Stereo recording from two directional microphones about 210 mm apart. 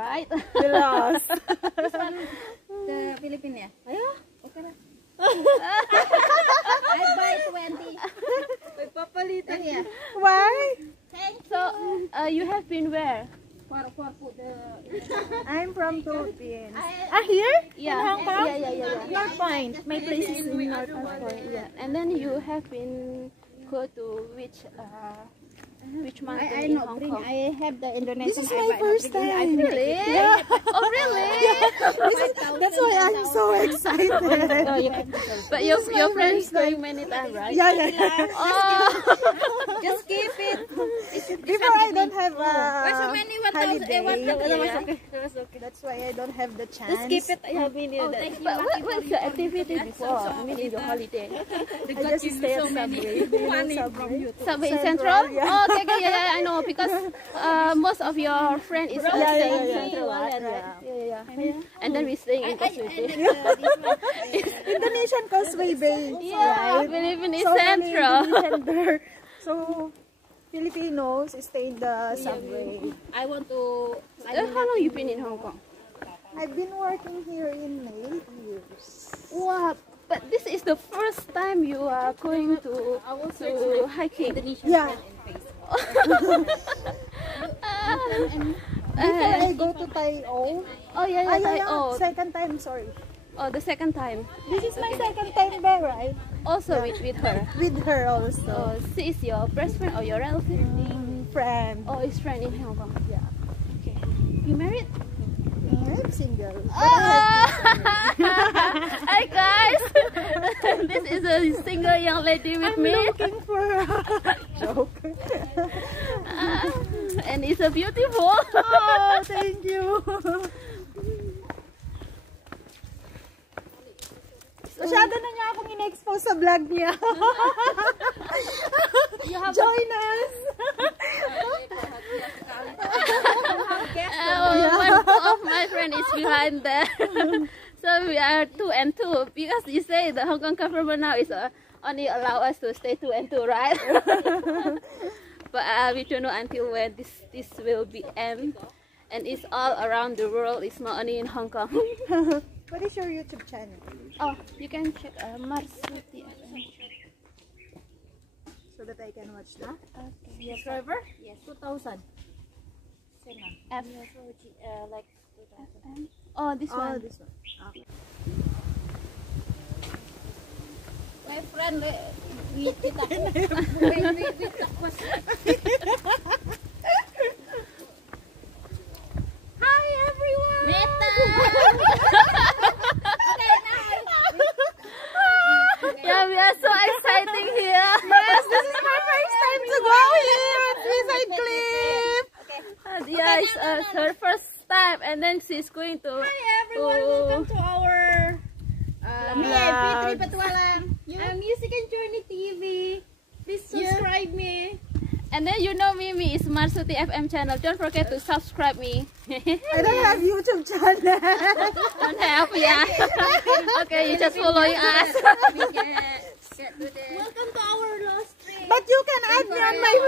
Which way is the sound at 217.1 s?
55° right (ahead or behind).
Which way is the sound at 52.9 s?
35° left (ahead or behind).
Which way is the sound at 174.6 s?
50° right (ahead or behind).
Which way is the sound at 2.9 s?
40° right (ahead or behind).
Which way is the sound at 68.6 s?
10° right (ahead or behind).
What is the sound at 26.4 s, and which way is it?
Speech, 45° right (ahead or behind).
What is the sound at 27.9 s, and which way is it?
Speech, 15° right (ahead or behind).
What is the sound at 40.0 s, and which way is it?
A child's voice, 40° left (ahead or behind).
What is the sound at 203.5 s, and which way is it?
Female singing, 50° right (ahead or behind).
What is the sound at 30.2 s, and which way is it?
Speech, 20° right (ahead or behind).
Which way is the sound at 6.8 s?
50° right (ahead or behind).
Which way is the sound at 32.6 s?
25° right (ahead or behind).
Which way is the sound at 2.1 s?
10° left (ahead or behind).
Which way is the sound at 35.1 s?
20° right (ahead or behind).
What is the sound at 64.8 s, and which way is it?
A woman's voice, 10° right (ahead or behind).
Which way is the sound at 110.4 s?
5° left (ahead or behind).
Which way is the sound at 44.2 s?
35° left (ahead or behind).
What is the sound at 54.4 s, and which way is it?
A woman's voice, centre (ahead or behind).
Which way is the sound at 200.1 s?
50° right (ahead or behind).